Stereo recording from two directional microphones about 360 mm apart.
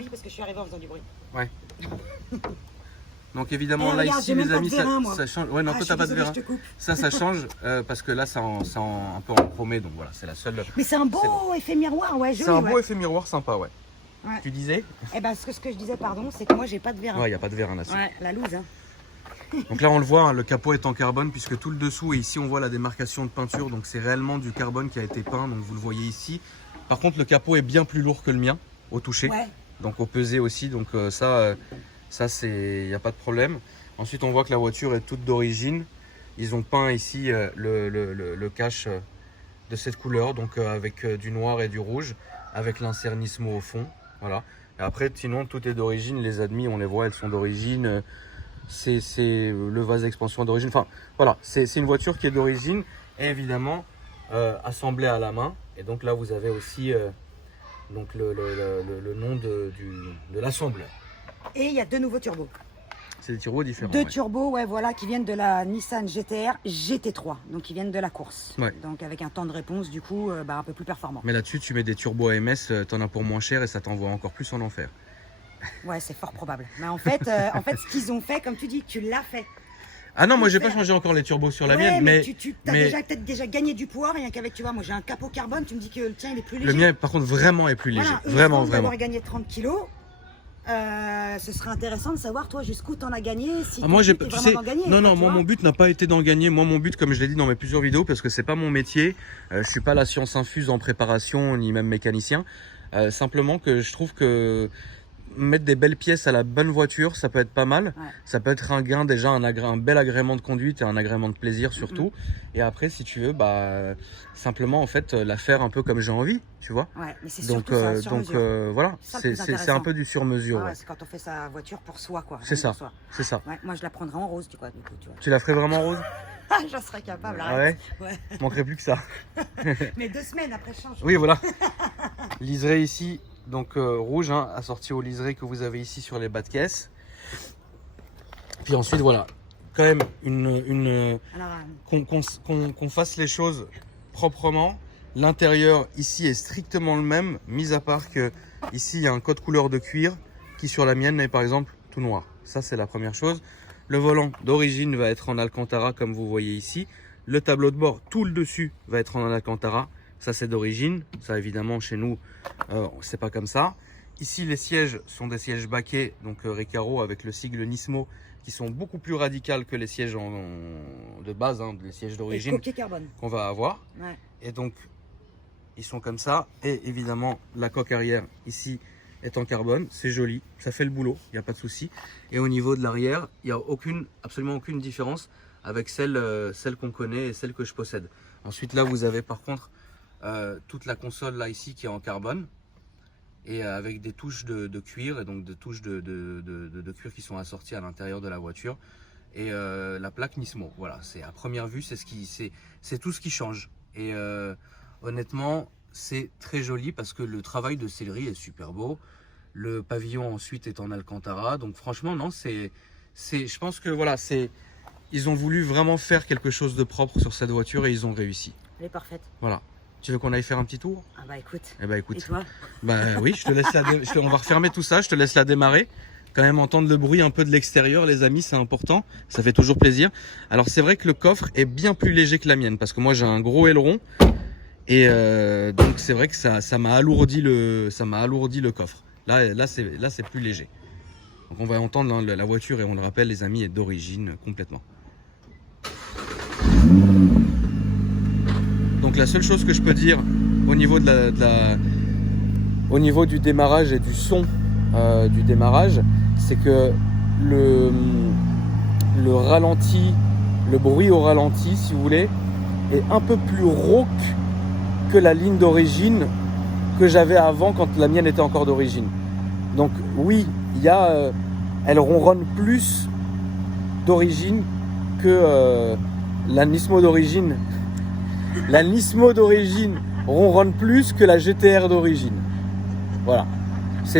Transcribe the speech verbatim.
Oui, parce que je suis arrivée en faisant du bruit. Ouais. Donc évidemment, eh, là, regarde, ici, les amis, ça, ça change. Ouais, non, ah, toi, t'as pas de vérin. Ça, ça change euh, parce que là, ça en, ça en, un peu en chromé. Donc voilà, c'est la seule. Mais c'est un beau effet miroir, ouais. C'est un ouais. beau effet miroir sympa, ouais. ouais. Tu disais? Eh ben, ce que, ce que je disais, pardon, c'est que moi, j'ai pas de vérin. Ouais, il n'y a pas de vérin là-dessus. Ouais, la loose, hein. Donc là on le voit, hein, le capot est en carbone puisque tout le dessous, et ici on voit la démarcation de peinture, donc c'est réellement du carbone qui a été peint, donc vous le voyez ici. Par contre le capot est bien plus lourd que le mien au toucher, ouais. donc au pesé aussi, donc euh, ça, euh, ça c'est, il n'y a pas de problème. Ensuite on voit que la voiture est toute d'origine, ils ont peint ici euh, le, le, le, le cache euh, de cette couleur, donc euh, avec euh, du noir et du rouge, avec l'insert Nismo au fond, voilà. Et après sinon tout est d'origine, les admis on les voit, elles sont d'origine. Euh, c'est le vase d'expansion d'origine, enfin voilà, c'est une voiture qui est d'origine et évidemment euh, assemblée à la main. Et donc là vous avez aussi euh, donc le, le, le, le nom de, du, de l'assembleur. Et il y a deux nouveaux turbos. C'est des turbos différents. Deux ouais. turbos, ouais, voilà, qui viennent de la Nissan G T R G T trois, donc qui viennent de la course. Ouais. Donc avec un temps de réponse du coup euh, bah, un peu plus performant. Mais là-dessus tu mets des turbos A M S, tu en as pour moins cher et ça t'envoie encore plus en enfer. Ouais, c'est fort probable. Mais en fait, euh, en fait, ce qu'ils ont fait, comme tu dis, tu l'as fait. Ah non, moi j'ai pas changé encore les turbos sur la ouais, mienne, mais, mais tu, tu as mais... déjà peut-être déjà gagné du poids, rien qu'avec, tu vois, moi j'ai un capot carbone, tu me dis que le tien il est plus léger. Le mien, par contre, vraiment est plus léger. Voilà, vraiment, vraiment. D'avoir gagné trente kilos, euh, ce serait intéressant de savoir toi jusqu'où tu en as gagné. Si ah, moi j'ai, tu sais, gagner, non, non, moi vois. Mon but n'a pas été d'en gagner. Moi mon but, comme je l'ai dit dans mes plusieurs vidéos, parce que c'est pas mon métier, euh, je suis pas la science infuse en préparation ni même mécanicien. Euh, simplement que je trouve que mettre des belles pièces à la bonne voiture, ça peut être pas mal. Ouais. Ça peut être un gain, déjà un, agré un bel agrément de conduite et un agrément de plaisir surtout. Mm-hmm. Et après, si tu veux, bah simplement en fait la faire un peu comme j'ai envie, tu vois. Ouais, mais c'est surtout euh, ça, sur donc euh, voilà, c'est un peu du sur mesure. Ah ouais, ouais. C'est quand on fait sa voiture pour soi, quoi. C'est ça, c'est ça. Ouais, moi, je la prendrais en rose, tu vois. Du coup, tu vois. Tu la ferais vraiment en rose? J'en serais capable. Ah ouais, ouais. Manquerait plus que ça. Mais deux semaines après, je change. Oui, voilà. Liseré ici. Donc euh, rouge, hein, assorti au liseré que vous avez ici sur les bas de caisse. Puis ensuite voilà, quand même une, une qu'on qu'on, qu'on, qu'on fasse les choses proprement. L'intérieur ici est strictement le même, mis à part que ici il y a un code couleur de cuir qui sur la mienne est par exemple tout noir. Ça c'est la première chose. Le volant d'origine va être en Alcantara comme vous voyez ici. Le tableau de bord, tout le dessus va être en Alcantara. Ça c'est d'origine, ça évidemment chez nous euh, c'est pas comme ça. Ici les sièges sont des sièges baquets, donc euh, Recaro avec le sigle Nismo qui sont beaucoup plus radicales que les sièges en, en, de base, hein, les sièges d'origine qu'on va avoir. Ouais. Et donc ils sont comme ça et évidemment la coque arrière ici est en carbone, c'est joli, ça fait le boulot, il n'y a pas de souci. Et au niveau de l'arrière, il n'y a aucune, absolument aucune différence avec celle, euh, celle qu'on connaît et celle que je possède. Ensuite là vous avez par contre Euh, toute la console là ici qui est en carbone et euh, avec des touches de, de cuir et donc des touches de, de, de, de, de cuir qui sont assorties à l'intérieur de la voiture et euh, la plaque Nismo. Voilà, c'est à première vue c'est ce qui c'est c'est tout ce qui change et euh, honnêtement c'est très joli parce que le travail de sellerie est super beau. Le pavillon ensuite est en Alcantara, donc franchement non c'est c'est je pense que voilà c'est ils ont voulu vraiment faire quelque chose de propre sur cette voiture et ils ont réussi. Elle est parfaite. Voilà. Tu veux qu'on aille faire un petit tour? Ah bah écoute. Eh bah écoute. Et toi? Bah oui, je te laisse la je te... on va refermer tout ça, je te laisse la démarrer. Quand même entendre le bruit un peu de l'extérieur, les amis, c'est important. Ça fait toujours plaisir. Alors c'est vrai que le coffre est bien plus léger que la mienne parce que moi j'ai un gros aileron et euh, donc c'est vrai que ça ça m'a alourdi le ça m'a alourdi le coffre. Là là c'est là c'est plus léger. Donc on va entendre hein, la voiture et on le rappelle les amis est d'origine complètement. Donc la seule chose que je peux dire au niveau, de la, de la, au niveau du démarrage et du son euh, du démarrage, c'est que le, le ralenti, le bruit au ralenti, si vous voulez, est un peu plus rauque que la ligne d'origine que j'avais avant quand la mienne était encore d'origine. Donc oui, il y a, euh, elle ronronne plus d'origine que euh, la Nismo d'origine. La Nismo d'origine ronronne plus que la G T R d'origine. Voilà.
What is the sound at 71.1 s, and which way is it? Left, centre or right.
Speech, centre.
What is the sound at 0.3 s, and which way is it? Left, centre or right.
Speech, centre.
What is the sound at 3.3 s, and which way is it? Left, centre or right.
Speech, centre.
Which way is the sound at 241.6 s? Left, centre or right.
Centre.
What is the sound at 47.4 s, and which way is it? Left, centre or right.
Speech, centre.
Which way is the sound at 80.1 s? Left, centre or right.
Centre.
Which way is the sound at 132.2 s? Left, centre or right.
Centre.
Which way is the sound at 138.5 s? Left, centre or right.
Centre.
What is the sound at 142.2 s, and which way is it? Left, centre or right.
Speech, centre.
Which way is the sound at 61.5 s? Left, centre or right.
Left.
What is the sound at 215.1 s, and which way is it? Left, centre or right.
Speech, centre.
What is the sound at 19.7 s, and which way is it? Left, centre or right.
Speech, centre.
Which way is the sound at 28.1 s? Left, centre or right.
Centre.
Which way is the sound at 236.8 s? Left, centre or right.
Centre.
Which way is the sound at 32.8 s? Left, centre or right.
Centre.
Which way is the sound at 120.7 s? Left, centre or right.
Centre.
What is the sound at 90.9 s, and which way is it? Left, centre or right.
Speech, left.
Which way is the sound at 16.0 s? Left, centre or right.
Centre.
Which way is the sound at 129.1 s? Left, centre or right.
Left.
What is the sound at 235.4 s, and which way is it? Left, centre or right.
Speech, centre.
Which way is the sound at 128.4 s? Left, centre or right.
Centre.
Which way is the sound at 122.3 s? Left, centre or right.
Centre.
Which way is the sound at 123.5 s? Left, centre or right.
Centre.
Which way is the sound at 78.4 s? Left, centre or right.
Left.